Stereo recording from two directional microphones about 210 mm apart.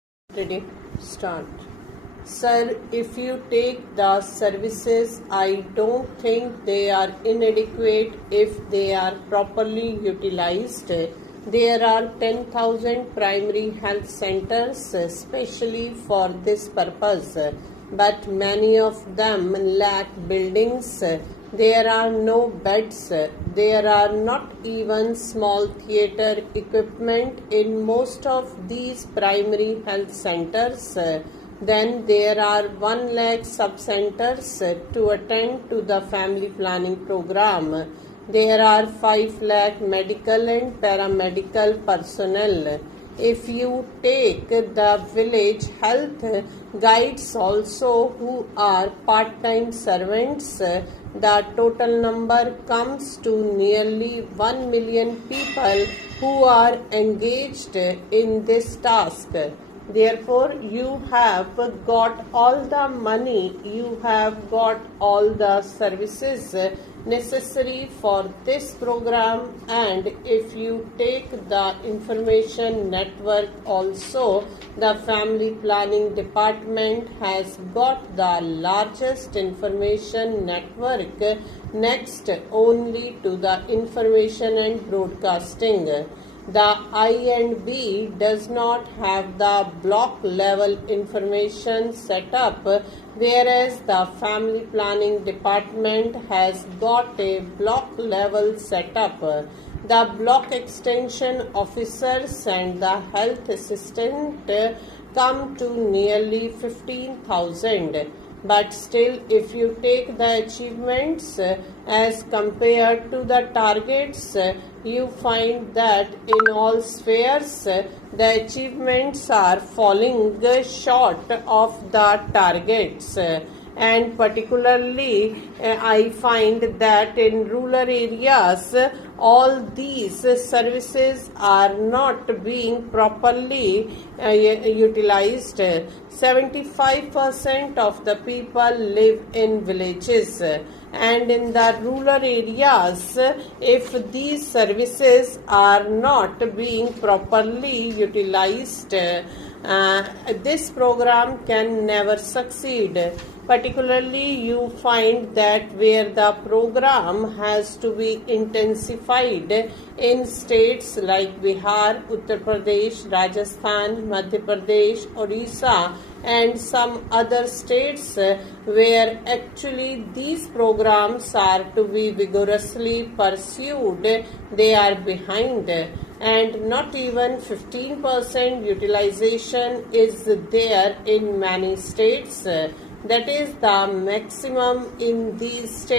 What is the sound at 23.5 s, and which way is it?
A woman's voice, 15° left (ahead or behind).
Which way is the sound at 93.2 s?
20° left (ahead or behind).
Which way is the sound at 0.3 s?
20° left (ahead or behind).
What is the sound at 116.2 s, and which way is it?
Speech, centre (ahead or behind).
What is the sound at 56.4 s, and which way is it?
A woman's voice, 20° left (ahead or behind).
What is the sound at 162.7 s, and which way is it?
A woman's voice, 20° left (ahead or behind).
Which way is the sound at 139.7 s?
20° left (ahead or behind).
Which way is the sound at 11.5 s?
15° left (ahead or behind).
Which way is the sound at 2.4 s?
20° left (ahead or behind).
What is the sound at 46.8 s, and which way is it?
A woman's voice, 20° left (ahead or behind).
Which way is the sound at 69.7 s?
20° left (ahead or behind).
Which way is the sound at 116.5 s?
20° left (ahead or behind).